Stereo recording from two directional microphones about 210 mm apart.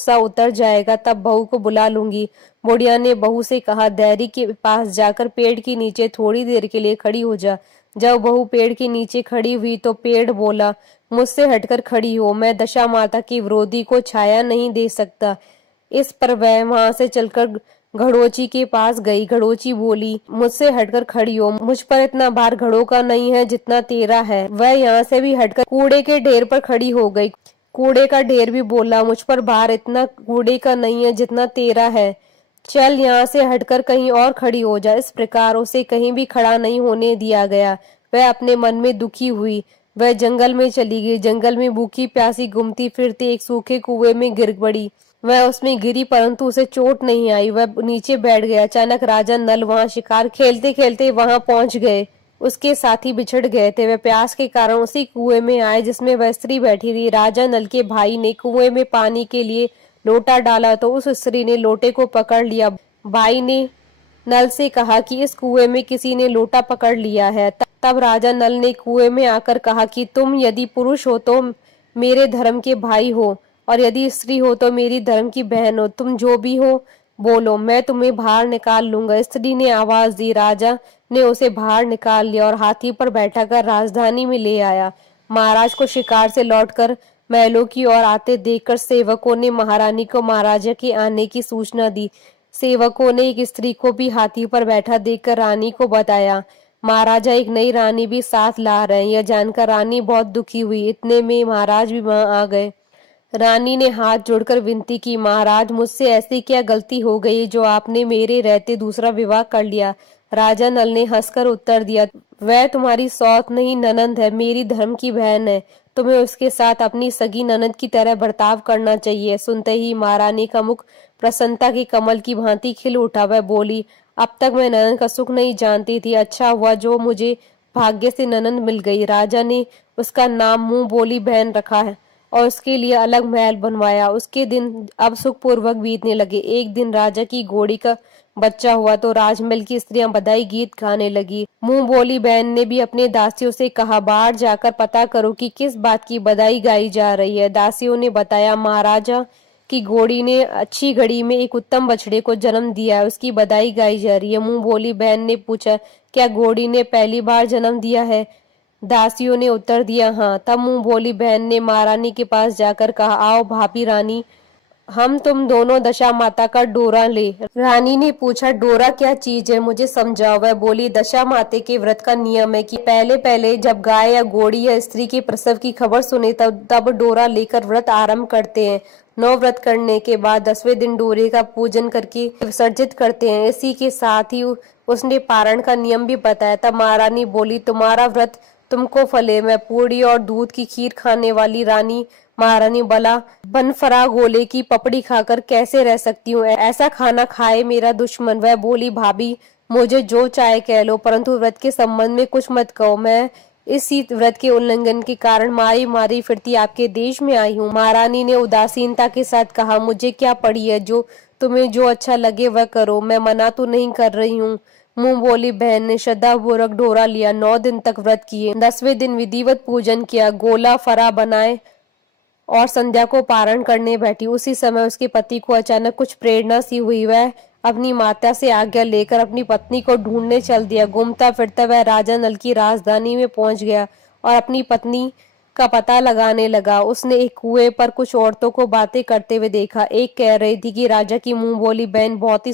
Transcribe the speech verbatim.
गुस्सा उतर जाएगा तब बहू को बुला लूंगी। बुढ़िया ने बहू से कहा, देहरी के पास जाकर पेड़ के नीचे थोड़ी देर के लिए खड़ी हो जा। जब बहू पेड़ के नीचे खड़ी हुई तो पेड़ बोला, मुझसे हटकर खड़ी हो, मैं दशा माता की विरोधी को छाया नहीं दे सकता। इस पर वह वहां से चलकर घड़ोची के पास गई। घड़ोची बोली, मुझसे हटकर खड़ी हो, मुझ पर इतना भार घड़ों का नहीं है जितना तेरा है। वह यहाँ से भी हटकर कूड़े के ढेर पर खड़ी हो गई। कूड़े का ढेर भी बोला, मुझ पर भार इतना कूड़े का नहीं है जितना तेरा है, चल यहाँ से हटकर कहीं और खड़ी हो जा। इस प्रकार उसे कहीं भी खड़ा नहीं होने दिया गया। वह अपने मन में दुखी हुई। वह जंगल में चली गई। जंगल में भूखी प्यासी घूमती फिरती एक सूखे कुएं में गिर पड़ी। वह उसमें गिरी परंतु उसे चोट नहीं आई। वह नीचे बैठ गया। अचानक राजा नल वहां शिकार खेलते खेलते वहां पहुंच गए। उसके साथी बिछड़ गए थे। वह प्यास के कारण उसी कुएं में आए जिसमें वह स्त्री बैठी थी। राजा नल के भाई ने कुएं में पानी के लिए लोटा डाला तो उस स्त्री ने लोटे को पकड़ लिया। भाई ने नल से कहा कि इस कुएं में किसी ने लोटा पकड़ लिया है। तब राजा नल ने कुएं में आकर कहा कि तुम यदि पुरुष हो तो मेरे धर्म के भाई हो और यदि स्त्री हो तो मेरी धर्म की बहन हो। तुम जो भी हो बोलो, मैं तुम्हें बाहर निकाल लूंगा। स्त्री ने आवाज दी। राजा ने उसे बाहर निकाल लिया और हाथी पर बैठाकर राजधानी में ले आया। महाराज को शिकार से लौटकर महलों की ओर आते देखकर सेवकों ने महारानी को महाराजा के आने की सूचना दी। सेवकों ने एक स्त्री को भी हाथी पर बैठा देखकर रानी को बताया। महाराजा एक नई रानी भी साथ ला रहे हैं। यह जानकर रानी बहुत दुखी हुई। इतने में महाराज भी वहां आ गए। रानी ने हाथ जोड़कर विनती की, महाराज मुझसे ऐसी क्या गलती हो गई जो आपने मेरे रहते दूसरा विवाह कर लिया। राजा नल ने हंसकर उत्तर दिया, वह तुम्हारी सौत नहीं ननंद है, मेरी धर्म की बहन है। तुम्हें उसके साथ अपनी सगी ननंद की तरह बर्ताव करना चाहिए। सुनते ही महारानी का मुख प्रसन्नता के कमल की भांति खिल उठा। वह बोली, अब तक मैं ननंद का सुख नहीं जानती थी। अच्छा हुआ जो मुझे भाग्य से ननंद मिल गई। राजा ने उसका नाम मुंह बोली बहन रखा है और उसके लिए अलग महल बनवाया। उसके दिन अब सुखपूर्वक बीतने लगे। एक दिन राजा की घोड़ी का बच्चा हुआ तो राजमहल की स्त्रियां बधाई गीत गाने लगी। मुंह बोली बहन ने भी अपने दासियों से कहा, बाहर जाकर पता करो कि किस बात की बधाई गाई जा रही है। दासियों ने बताया, महाराजा की घोड़ी ने अच्छी घड़ी में एक उत्तम बछड़े को जन्म दिया है, उसकी बधाई गाई जा रही है। मुंह बोली बहन ने पूछा, क्या घोड़ी ने पहली बार जन्म दिया है? दासियों ने उत्तर दिया, हाँ। तब मुंह बोली बहन ने महारानी के पास जाकर कहा, आओ भाभी रानी, हम तुम दोनों दशा माता का डोरा ले। रानी ने पूछा, डोरा क्या चीज है, मुझे समझाओ। वह बोली, दशा माते के व्रत का नियम है कि पहले पहले जब गाय या घोड़ी या स्त्री के प्रसव की खबर सुने तब तब डोरा लेकर व्रत आरंभ करते हैं। नौ व्रत करने के बाद दसवें दिन डोरे का पूजन करके विसर्जित करते हैं। इसी के साथ ही उसने पारण का नियम भी बताया। तब महारानी बोली, तुम्हारा व्रत तुमको फले। मैं पूड़ी और दूध की खीर खाने वाली रानी महारानी बला बनफरा गोले की पपड़ी खाकर कैसे रह सकती हूँ? ऐसा खाना खाए मेरा दुश्मन। वह बोली, भाभी मुझे जो चाहे कह लो, परंतु व्रत के संबंध में कुछ मत कहो। मैं इसी व्रत के उल्लंघन के कारण मारी मारी फिरती आपके देश में आई हूँ। महारानी ने उदासीनता के साथ कहा, मुझे क्या पड़ी है, जो तुम्हें जो अच्छा लगे वह करो, मैं मना तो नहीं कर रही हूँ। मुंह बोली बहन ने श्रद्धा पूर्वक डोरा लिया। नौ दिन तक व्रत किए। दसवें दिन विधिवत पूजन किया। गोला फरा बनाए और संध्या को पारण करने बैठी। उसी समय उसके पति को अचानक कुछ प्रेरणा सी हुई। वह अपनी माता से आज्ञा लेकर अपनी पत्नी को ढूंढने चल दिया। घूमता फिरता वह राजा नल की राजधानी में पहुंच गया और अपनी पत्नी का पता लगाने लगा। उसने एक कुएं पर कुछ औरतों को बातें करते हुए देखा। एक कह रही थी कि राजा की मुंह बोली बहन बहुत ही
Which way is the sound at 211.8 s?
30° left (ahead or behind).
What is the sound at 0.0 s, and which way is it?
Speech, 25° left (ahead or behind).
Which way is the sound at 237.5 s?
25° left (ahead or behind).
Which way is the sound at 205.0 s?
30° left (ahead or behind).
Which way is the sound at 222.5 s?
30° left (ahead or behind).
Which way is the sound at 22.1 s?
25° left (ahead or behind).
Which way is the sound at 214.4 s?
20° left (ahead or behind).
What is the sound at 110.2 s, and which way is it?
Speech, 25° left (ahead or behind).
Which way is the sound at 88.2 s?
25° left (ahead or behind).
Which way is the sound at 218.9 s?
15° left (ahead or behind).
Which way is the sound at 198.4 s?
30° left (ahead or behind).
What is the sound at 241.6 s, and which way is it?
Speech, 30° left (ahead or behind).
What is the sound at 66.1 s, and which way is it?
Speech, 25° left (ahead or behind).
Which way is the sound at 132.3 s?
25° left (ahead or behind).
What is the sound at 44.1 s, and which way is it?
A woman's voice, 25° left (ahead or behind).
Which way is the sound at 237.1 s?
15° left (ahead or behind).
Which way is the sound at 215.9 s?
30° left (ahead or behind).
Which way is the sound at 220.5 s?
30° left (ahead or behind).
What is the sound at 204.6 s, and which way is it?
Speech, 15° left (ahead or behind).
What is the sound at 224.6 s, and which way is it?
A woman's voice, 30° left (ahead or behind).